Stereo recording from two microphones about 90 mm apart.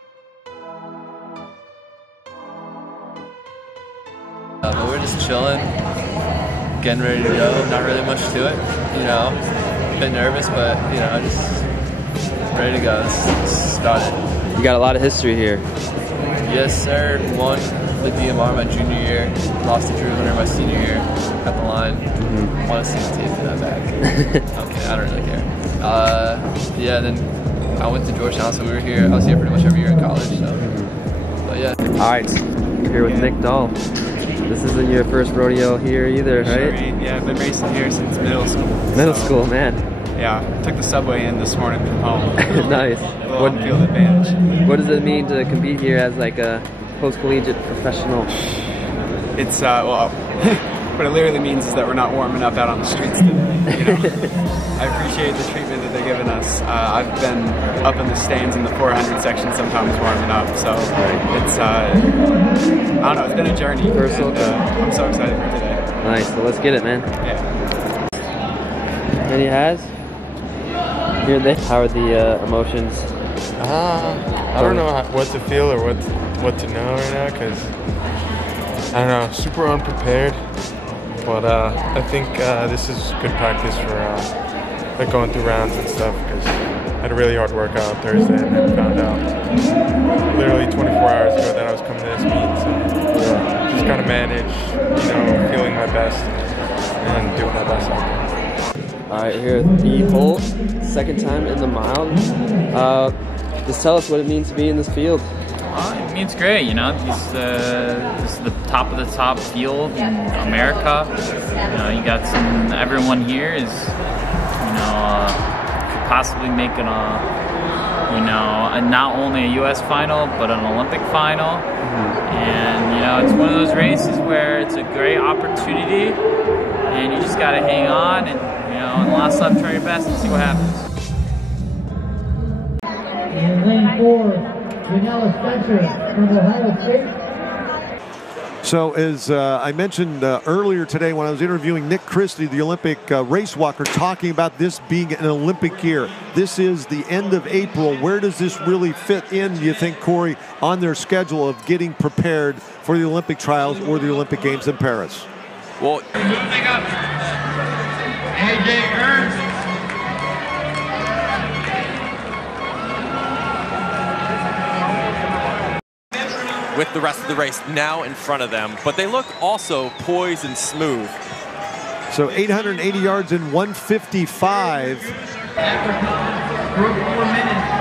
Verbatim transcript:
Uh, but we're just chilling, getting ready to go. Not really much to it, you know. A bit nervous, but you know, just ready to go. Let's start it. You got a lot of history here. Yes, sir. Won the D M R my junior year, lost to Drew Hunter my senior year at the line. Mm-hmm. Want to see the tape for that back. Okay, I don't really care. Uh, yeah, then I went to Georgetown, so we were here. I was here pretty much every year in college. So, but yeah. All right, here with yeah. Nick Dahl. This isn't your first rodeo here either, right? Sure, yeah, I've been racing here since middle school. Middle so. school, man. Yeah, took the subway in this morning from home. Nice. What field advantage? What does it mean to compete here as like a post-collegiate professional? It's uh, well, what it literally means is that we're not warming up out on the streets today. You know? I appreciate the treatment that they're giving us. Uh, I've been up in the stands in the four hundred section sometimes warming up, so it's uh, I don't know. It's been a journey. And, uh, I'm so excited for today. Nice. So let's get it, man. Yeah. Any has? Here they. How are the uh, emotions? Uh, I don't know how, what to feel or what to, what to know right now because I don't know, super unprepared. But uh, I think uh, this is good practice for uh, like going through rounds and stuff because I had a really hard workout on Thursday and then found out literally twenty-four hours ago that I was coming to this meet. So yeah. Just kind of manage, you know, feeling my best and doing my best out there. All right, here with E. Holt, second time in the mile. Uh, just tell us what it means to be in this field. Uh, it means great, you know. This, uh, this is the top of the top field in America. You know, you got some. Everyone here is, you know, uh, could possibly make an, uh, you know, a, not only a U S final but an Olympic final. Mm-hmm. And you know, it's one of those races where it's a great opportunity, and you just got to hang on and you know, and last lap, try your best and see what happens. In lane four. From Ohio State. So as uh, I mentioned uh, earlier today when I was interviewing Nick Christie, the Olympic uh, race walker, talking about this being an Olympic year. This is the end of April. Where does this really fit in, do you think, Corey, on their schedule of getting prepared for the Olympic trials or the Olympic Games in Paris? Well, moving up, A J Ernst. With the rest of the race now in front of them, but they look also poised and smooth. So eight hundred eighty yards in one fifty-five.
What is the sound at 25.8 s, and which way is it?
Speech, 15° right (ahead or behind).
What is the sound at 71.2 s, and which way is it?
Speech, 20° left (ahead or behind).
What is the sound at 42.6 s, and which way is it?
Speech, 10° right (ahead or behind).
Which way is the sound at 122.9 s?
10° left (ahead or behind).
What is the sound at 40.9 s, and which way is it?
Speech, 15° right (ahead or behind).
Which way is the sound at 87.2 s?
10° right (ahead or behind).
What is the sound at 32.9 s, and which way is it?
Speech, 20° left (ahead or behind).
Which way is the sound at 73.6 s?
15° right (ahead or behind).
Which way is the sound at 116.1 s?
5° left (ahead or behind).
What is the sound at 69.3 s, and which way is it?
Speech, 20° left (ahead or behind).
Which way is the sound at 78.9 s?
5° right (ahead or behind).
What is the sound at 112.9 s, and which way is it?
Speech, centre (ahead or behind).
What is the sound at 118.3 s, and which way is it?
Speech, 15° left (ahead or behind).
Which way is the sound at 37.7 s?
15° right (ahead or behind).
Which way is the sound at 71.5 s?
Centre (ahead or behind).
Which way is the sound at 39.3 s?
15° left (ahead or behind).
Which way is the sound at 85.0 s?
10° right (ahead or behind).